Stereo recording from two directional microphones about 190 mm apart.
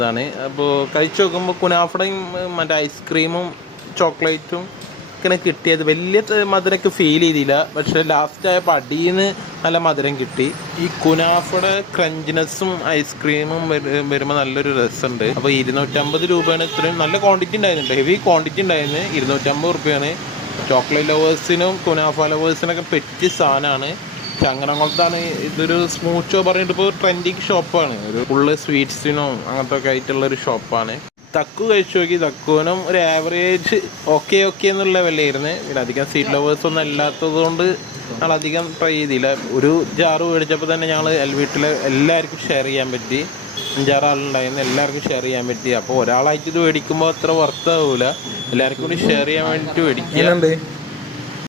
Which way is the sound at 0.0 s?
20° left (ahead or behind).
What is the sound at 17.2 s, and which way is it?
Speech, 35° left (ahead or behind).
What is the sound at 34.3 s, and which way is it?
Speech, 35° left (ahead or behind).